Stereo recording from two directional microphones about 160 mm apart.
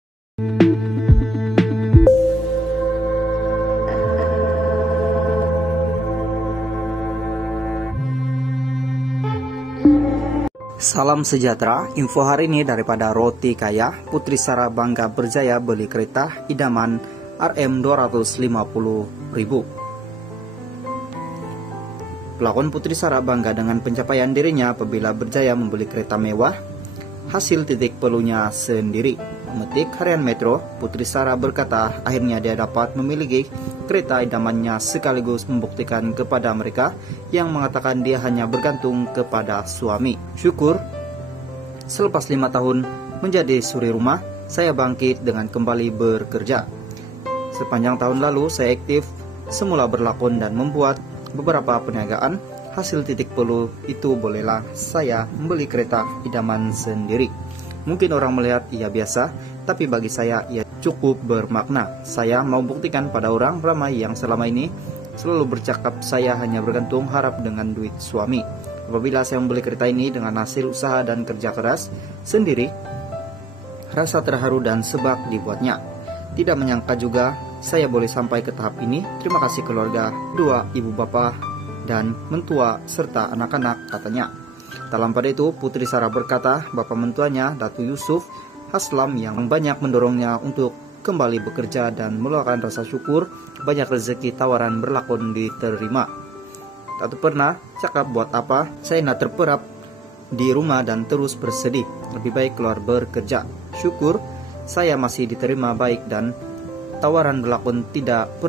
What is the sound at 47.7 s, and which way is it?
Speech, 25° right (ahead or behind).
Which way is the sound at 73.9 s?
25° right (ahead or behind).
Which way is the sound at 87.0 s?
20° right (ahead or behind).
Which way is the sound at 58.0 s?
25° right (ahead or behind).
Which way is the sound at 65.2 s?
20° right (ahead or behind).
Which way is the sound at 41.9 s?
20° right (ahead or behind).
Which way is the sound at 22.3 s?
25° right (ahead or behind).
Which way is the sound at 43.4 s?
20° right (ahead or behind).